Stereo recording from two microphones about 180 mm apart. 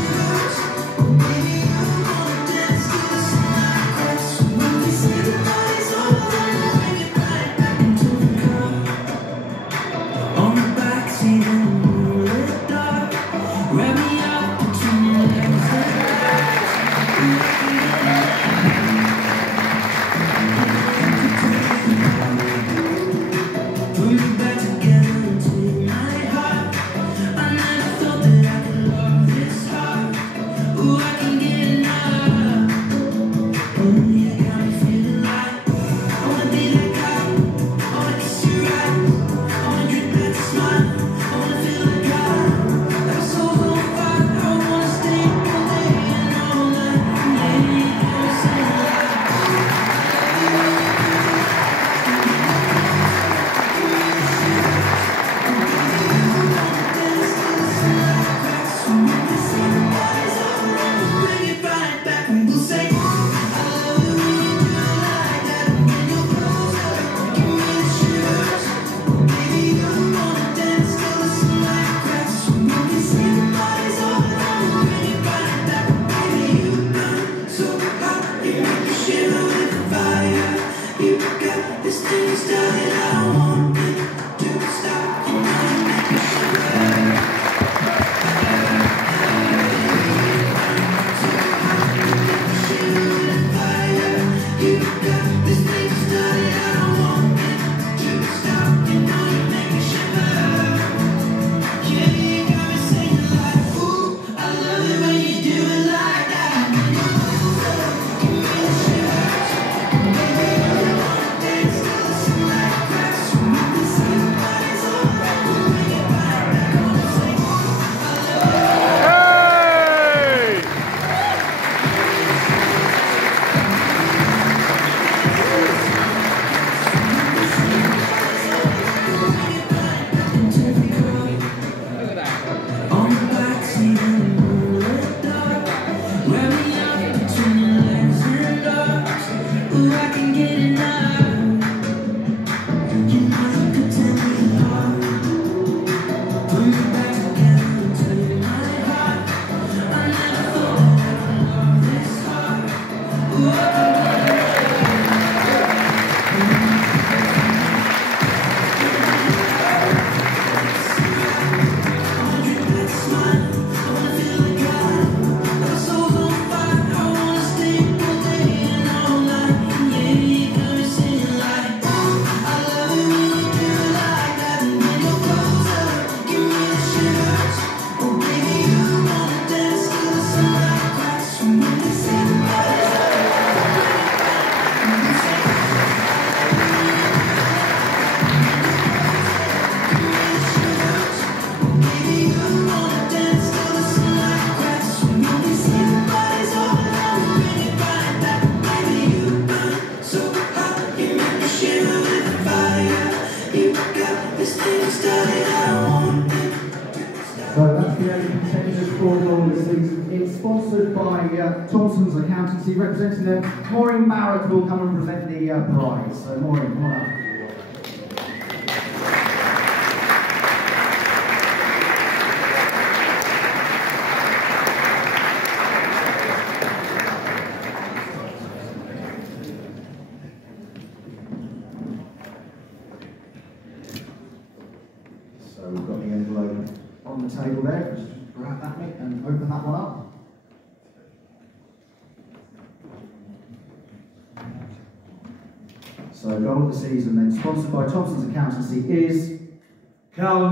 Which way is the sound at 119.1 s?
20° right (ahead or behind).